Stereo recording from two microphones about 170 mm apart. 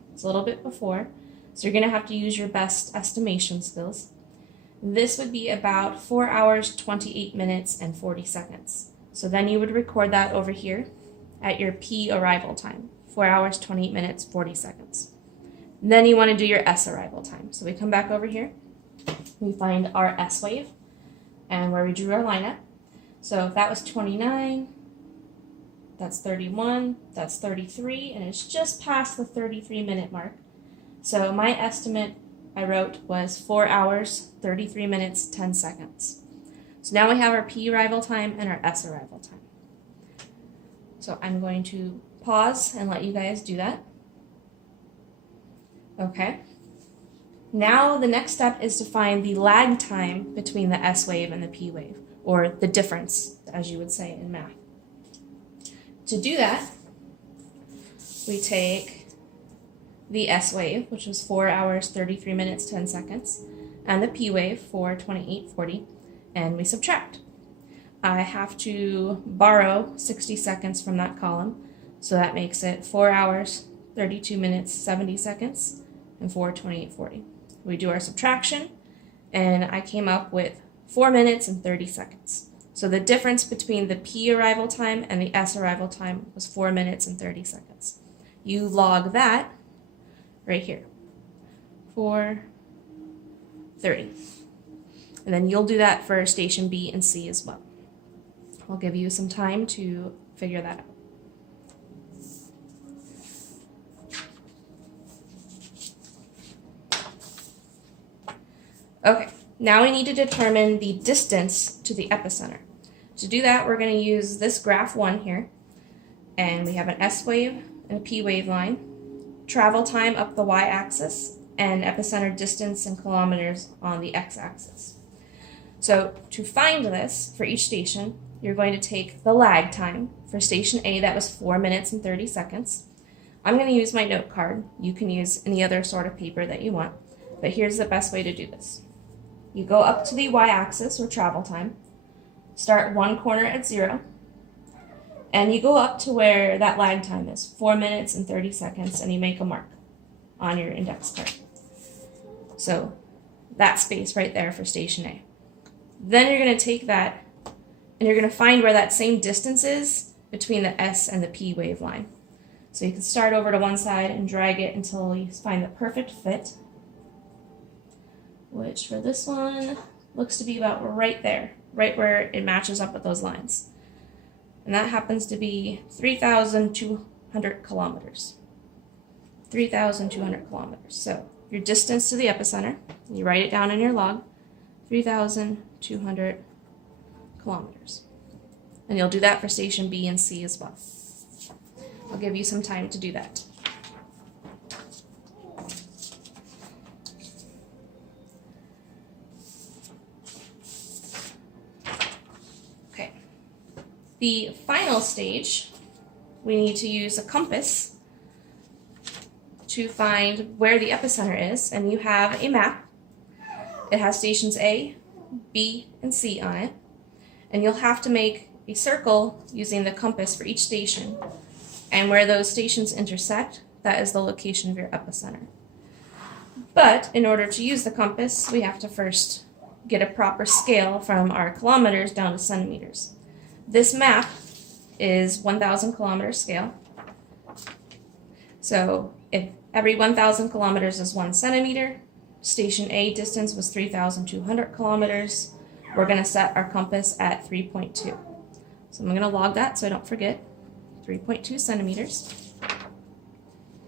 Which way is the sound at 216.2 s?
55° right (ahead or behind).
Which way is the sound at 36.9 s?
60° right (ahead or behind).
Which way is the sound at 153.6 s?
55° right (ahead or behind).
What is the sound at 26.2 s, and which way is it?
A woman's voice, 40° right (ahead or behind).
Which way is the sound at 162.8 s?
50° right (ahead or behind).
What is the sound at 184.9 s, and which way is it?
A woman's voice, 60° right (ahead or behind).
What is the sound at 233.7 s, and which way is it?
A woman's voice, 55° right (ahead or behind).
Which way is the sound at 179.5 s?
60° right (ahead or behind).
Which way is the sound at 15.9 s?
60° right (ahead or behind).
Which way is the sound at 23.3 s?
35° right (ahead or behind).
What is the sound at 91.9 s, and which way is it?
A woman's voice, 55° right (ahead or behind).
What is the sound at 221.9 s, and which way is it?
A woman's voice, 65° right (ahead or behind).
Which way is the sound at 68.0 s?
55° right (ahead or behind).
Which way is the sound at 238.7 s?
55° right (ahead or behind).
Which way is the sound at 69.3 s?
55° right (ahead or behind).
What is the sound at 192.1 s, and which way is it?
Speech, 70° right (ahead or behind).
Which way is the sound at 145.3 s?
45° right (ahead or behind).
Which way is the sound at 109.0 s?
60° right (ahead or behind).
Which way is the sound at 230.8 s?
55° right (ahead or behind).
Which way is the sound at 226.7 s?
55° right (ahead or behind).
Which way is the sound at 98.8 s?
60° right (ahead or behind).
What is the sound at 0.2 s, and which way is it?
A woman's voice, 45° right (ahead or behind).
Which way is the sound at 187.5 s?
65° right (ahead or behind).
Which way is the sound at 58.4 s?
50° right (ahead or behind).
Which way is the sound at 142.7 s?
40° right (ahead or behind).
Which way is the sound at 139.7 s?
45° right (ahead or behind).